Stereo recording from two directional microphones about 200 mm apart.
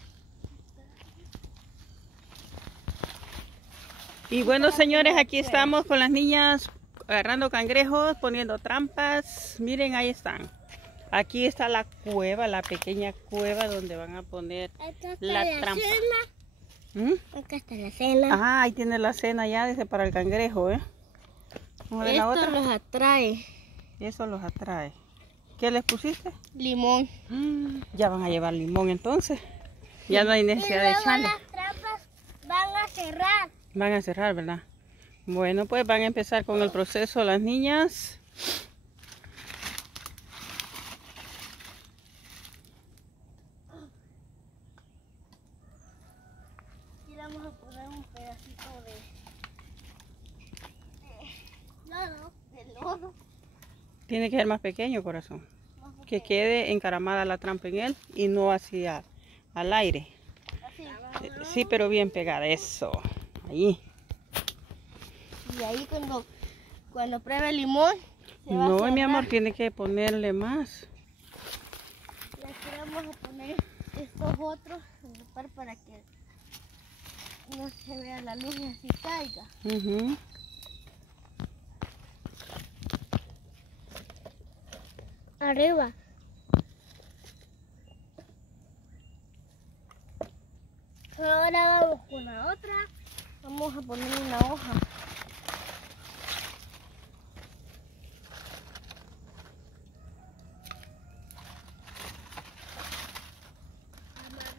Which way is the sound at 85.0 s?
45° left (ahead or behind).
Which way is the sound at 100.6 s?
50° right (ahead or behind).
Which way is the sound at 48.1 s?
Centre (ahead or behind).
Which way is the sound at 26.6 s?
40° right (ahead or behind).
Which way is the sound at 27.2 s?
5° right (ahead or behind).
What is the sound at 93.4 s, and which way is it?
Speech, 25° left (ahead or behind).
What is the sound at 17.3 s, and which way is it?
Speech, 45° right (ahead or behind).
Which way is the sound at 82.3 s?
5° left (ahead or behind).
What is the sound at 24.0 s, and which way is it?
Speech, 10° right (ahead or behind).